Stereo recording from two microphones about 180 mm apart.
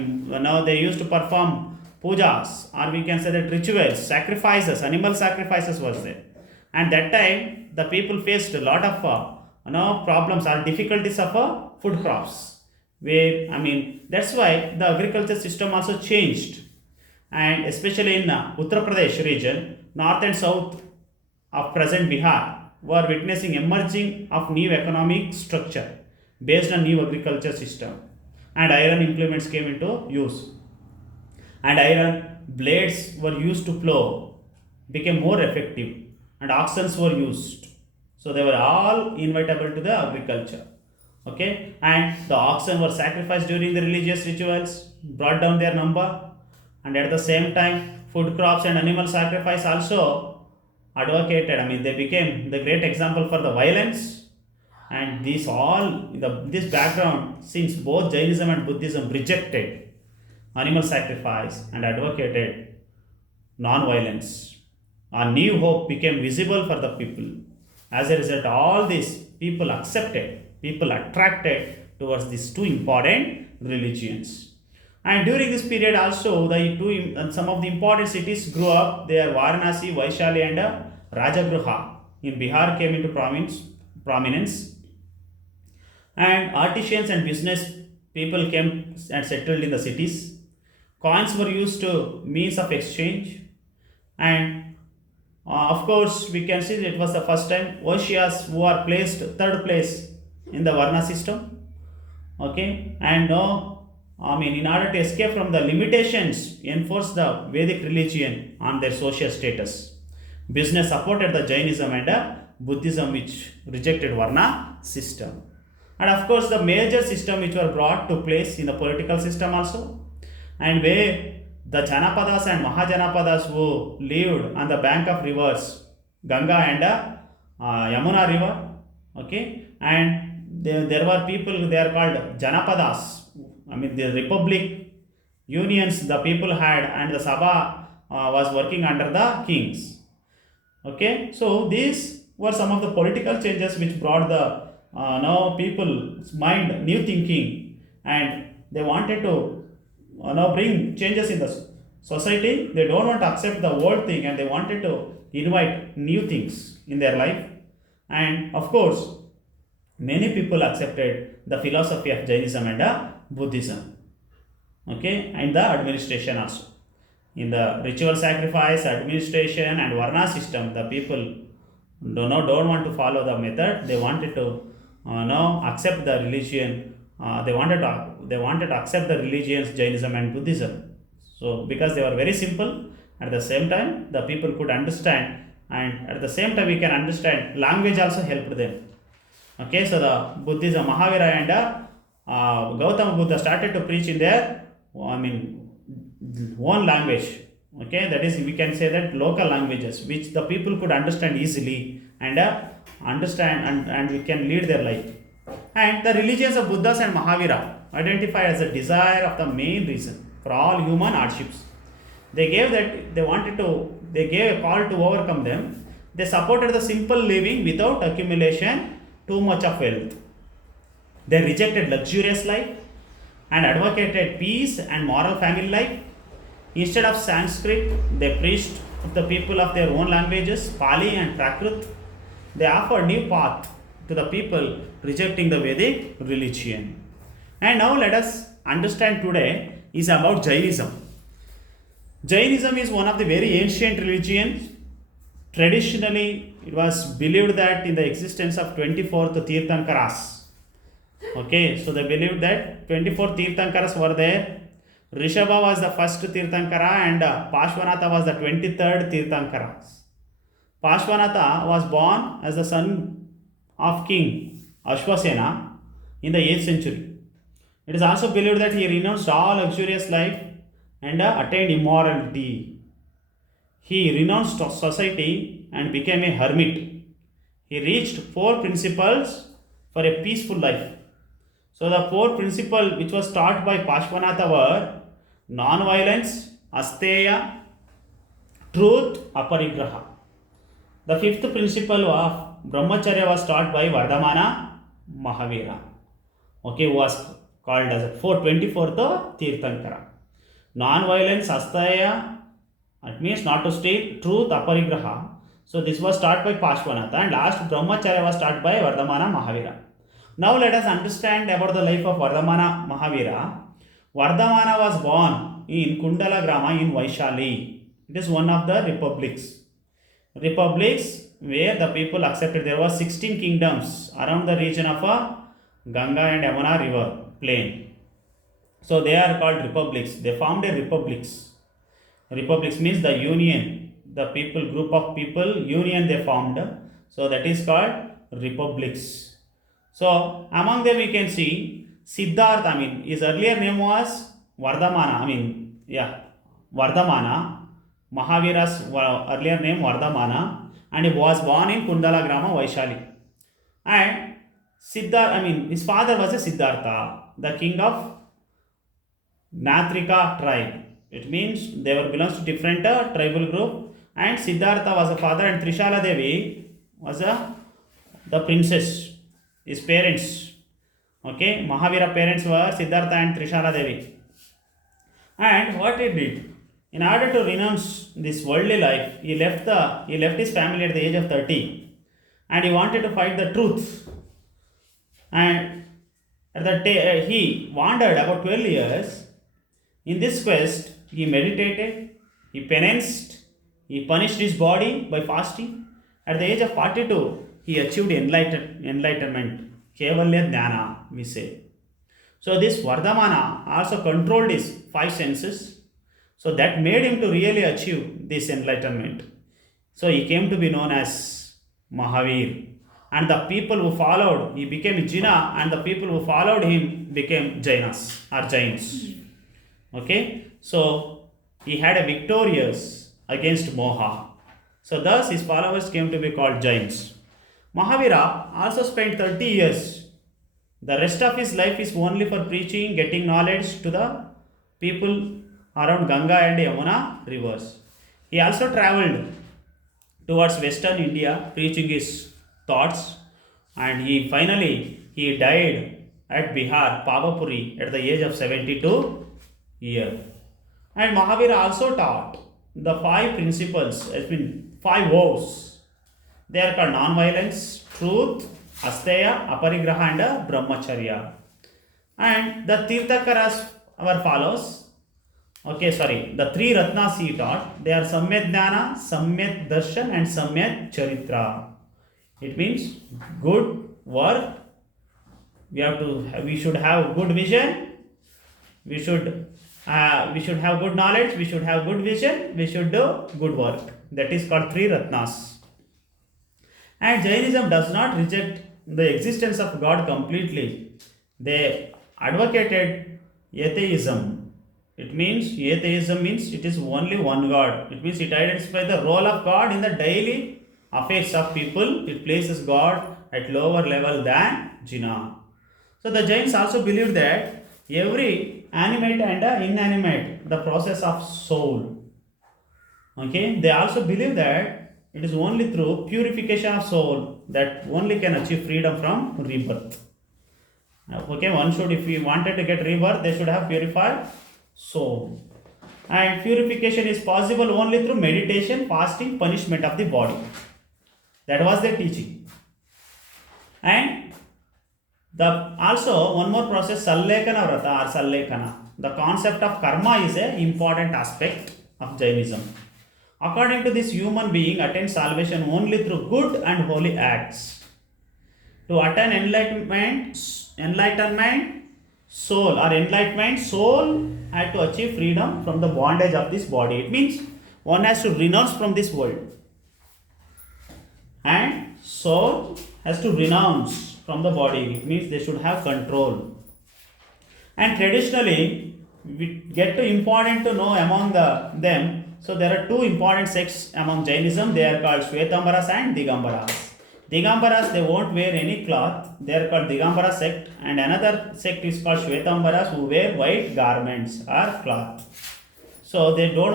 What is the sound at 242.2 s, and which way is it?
A man's voice, 45° right (ahead or behind).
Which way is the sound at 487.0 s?
50° right (ahead or behind).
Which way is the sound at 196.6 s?
50° right (ahead or behind).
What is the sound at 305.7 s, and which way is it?
Speech, 35° right (ahead or behind).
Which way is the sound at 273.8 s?
45° right (ahead or behind).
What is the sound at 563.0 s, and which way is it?
Speech, 40° right (ahead or behind).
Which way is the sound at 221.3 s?
50° right (ahead or behind).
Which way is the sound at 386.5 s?
45° right (ahead or behind).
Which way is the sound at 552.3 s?
45° right (ahead or behind).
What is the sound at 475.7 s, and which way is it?
Speech, 50° right (ahead or behind).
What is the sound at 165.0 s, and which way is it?
A man's voice, 50° right (ahead or behind).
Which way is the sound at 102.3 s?
45° right (ahead or behind).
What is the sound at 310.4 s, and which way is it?
Speech, 40° right (ahead or behind).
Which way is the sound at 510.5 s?
50° right (ahead or behind).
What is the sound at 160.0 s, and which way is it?
Speech, 45° right (ahead or behind).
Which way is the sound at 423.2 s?
50° right (ahead or behind).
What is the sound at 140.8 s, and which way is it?
Speech, 45° right (ahead or behind).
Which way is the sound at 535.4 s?
45° right (ahead or behind).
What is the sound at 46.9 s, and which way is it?
Speech, 50° right (ahead or behind).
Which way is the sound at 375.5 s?
45° right (ahead or behind).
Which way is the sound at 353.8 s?
45° right (ahead or behind).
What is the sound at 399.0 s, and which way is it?
Speech, 45° right (ahead or behind).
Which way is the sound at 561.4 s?
40° right (ahead or behind).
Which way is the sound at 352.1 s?
50° right (ahead or behind).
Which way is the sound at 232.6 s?
50° right (ahead or behind).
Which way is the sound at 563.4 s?
40° right (ahead or behind).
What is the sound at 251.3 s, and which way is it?
A man's voice, 45° right (ahead or behind).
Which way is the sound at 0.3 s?
50° right (ahead or behind).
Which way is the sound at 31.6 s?
50° right (ahead or behind).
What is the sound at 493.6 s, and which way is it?
Speech, 50° right (ahead or behind).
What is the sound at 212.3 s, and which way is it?
Speech, 50° right (ahead or behind).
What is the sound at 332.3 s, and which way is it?
A man's voice, 45° right (ahead or behind).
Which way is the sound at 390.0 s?
45° right (ahead or behind).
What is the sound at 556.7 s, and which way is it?
A man's voice, 40° right (ahead or behind).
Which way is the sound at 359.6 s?
45° right (ahead or behind).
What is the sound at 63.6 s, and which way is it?
Speech, 50° right (ahead or behind).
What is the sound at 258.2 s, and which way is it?
A man's voice, 50° right (ahead or behind).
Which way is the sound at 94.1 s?
45° right (ahead or behind).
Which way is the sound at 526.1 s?
40° right (ahead or behind).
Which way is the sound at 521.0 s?
50° right (ahead or behind).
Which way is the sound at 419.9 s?
45° right (ahead or behind).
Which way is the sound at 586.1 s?
45° right (ahead or behind).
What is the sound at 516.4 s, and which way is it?
Speech, 45° right (ahead or behind).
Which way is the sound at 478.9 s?
50° right (ahead or behind).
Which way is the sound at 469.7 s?
50° right (ahead or behind).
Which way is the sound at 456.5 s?
50° right (ahead or behind).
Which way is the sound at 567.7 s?
45° right (ahead or behind).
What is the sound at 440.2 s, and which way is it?
Speech, 50° right (ahead or behind).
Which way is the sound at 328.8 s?
45° right (ahead or behind).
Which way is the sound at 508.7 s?
40° right (ahead or behind).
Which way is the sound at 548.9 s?
50° right (ahead or behind).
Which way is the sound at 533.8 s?
45° right (ahead or behind).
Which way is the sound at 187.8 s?
50° right (ahead or behind).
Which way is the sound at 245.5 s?
45° right (ahead or behind).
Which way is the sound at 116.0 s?
45° right (ahead or behind).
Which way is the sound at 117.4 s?
45° right (ahead or behind).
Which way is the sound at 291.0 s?
35° right (ahead or behind).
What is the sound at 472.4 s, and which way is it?
Speech, 50° right (ahead or behind).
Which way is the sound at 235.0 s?
60° right (ahead or behind).